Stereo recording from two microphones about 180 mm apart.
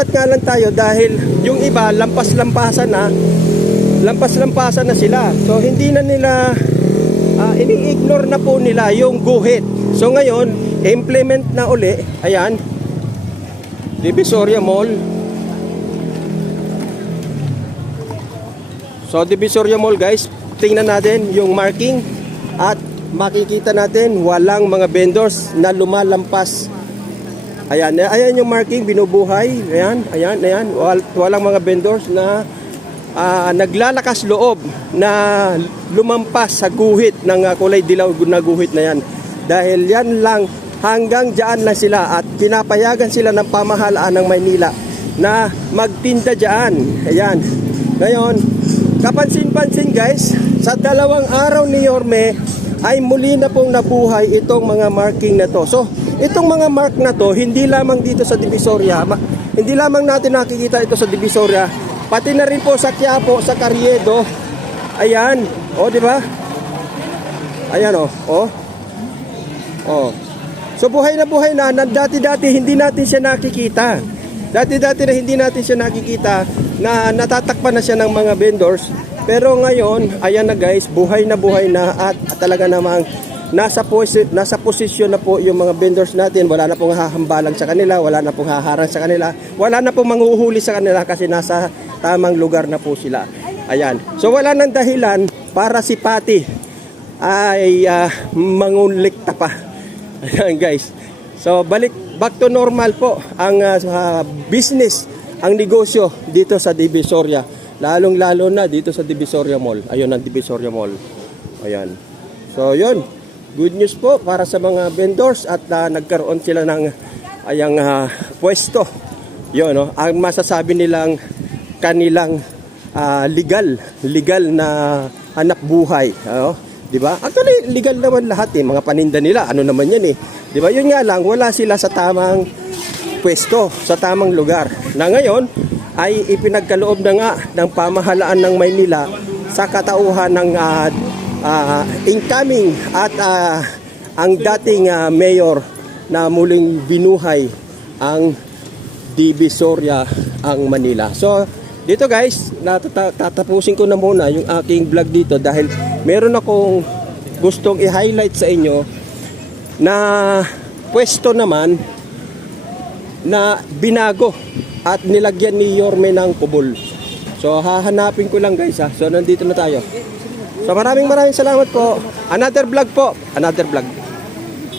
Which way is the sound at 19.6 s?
10° left (ahead or behind).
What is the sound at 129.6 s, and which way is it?
Speech, 20° right (ahead or behind).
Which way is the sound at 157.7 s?
20° right (ahead or behind).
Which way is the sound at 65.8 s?
15° right (ahead or behind).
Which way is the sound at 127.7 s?
25° right (ahead or behind).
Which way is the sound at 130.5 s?
10° right (ahead or behind).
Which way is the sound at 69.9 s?
20° right (ahead or behind).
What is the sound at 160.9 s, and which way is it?
Speech, 5° left (ahead or behind).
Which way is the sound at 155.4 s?
15° right (ahead or behind).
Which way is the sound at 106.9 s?
30° right (ahead or behind).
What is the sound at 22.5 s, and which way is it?
Speech, 15° right (ahead or behind).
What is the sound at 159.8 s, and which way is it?
Speech, 15° right (ahead or behind).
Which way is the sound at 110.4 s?
10° right (ahead or behind).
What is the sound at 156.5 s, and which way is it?
Speech, 5° left (ahead or behind).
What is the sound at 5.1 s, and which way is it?
Speech, 10° left (ahead or behind).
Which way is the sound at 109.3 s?
35° right (ahead or behind).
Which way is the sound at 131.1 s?
15° right (ahead or behind).